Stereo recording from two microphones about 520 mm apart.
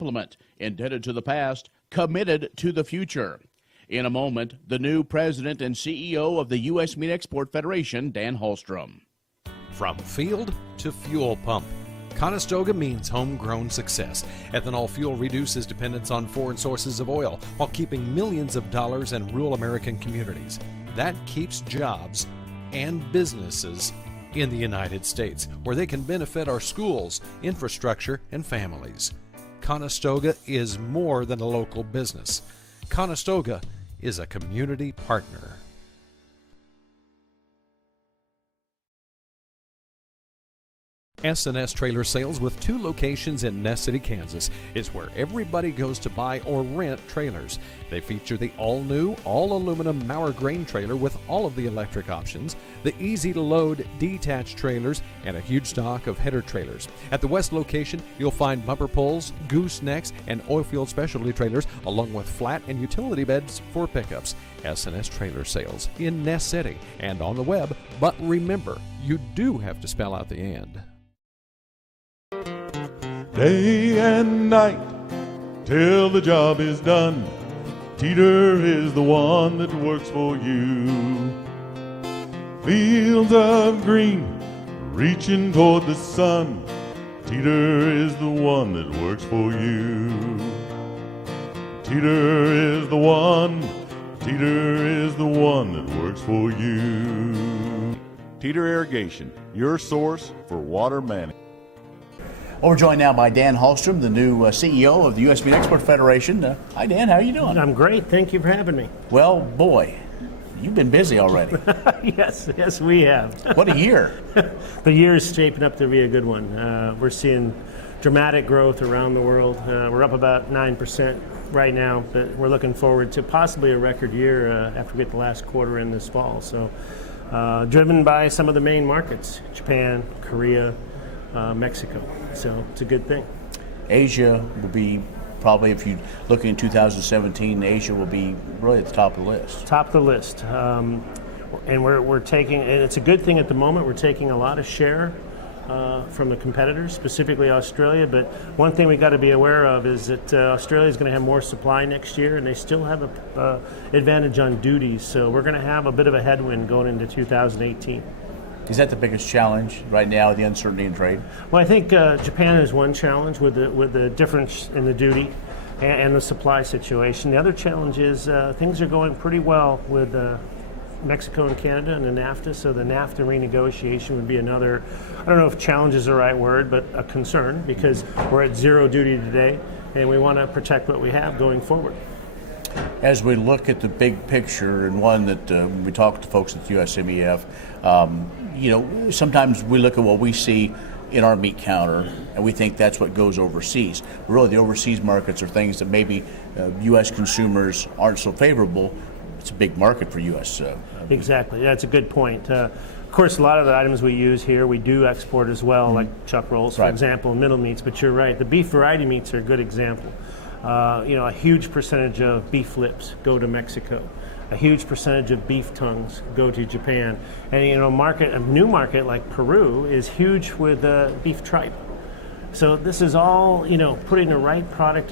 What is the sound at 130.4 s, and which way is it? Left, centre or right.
Speech, left.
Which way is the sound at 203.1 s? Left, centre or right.
Left.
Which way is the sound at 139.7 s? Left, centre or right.
Left.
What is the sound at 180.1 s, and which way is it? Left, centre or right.
Speech, left.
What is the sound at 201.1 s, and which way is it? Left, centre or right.
Speech, left.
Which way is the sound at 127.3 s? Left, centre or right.
Left.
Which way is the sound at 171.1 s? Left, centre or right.
Left.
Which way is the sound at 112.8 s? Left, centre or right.
Left.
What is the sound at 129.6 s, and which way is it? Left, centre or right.
Mantra, left.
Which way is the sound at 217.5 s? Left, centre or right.
Left.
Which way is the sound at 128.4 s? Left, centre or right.
Left.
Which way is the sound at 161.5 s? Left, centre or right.
Left.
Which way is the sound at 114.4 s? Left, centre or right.
Left.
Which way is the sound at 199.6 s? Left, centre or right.
Right.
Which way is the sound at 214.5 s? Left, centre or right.
Left.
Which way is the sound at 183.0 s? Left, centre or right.
Right.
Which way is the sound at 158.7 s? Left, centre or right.
Right.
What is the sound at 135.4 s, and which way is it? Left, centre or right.
Speech, right.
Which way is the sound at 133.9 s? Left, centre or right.
Right.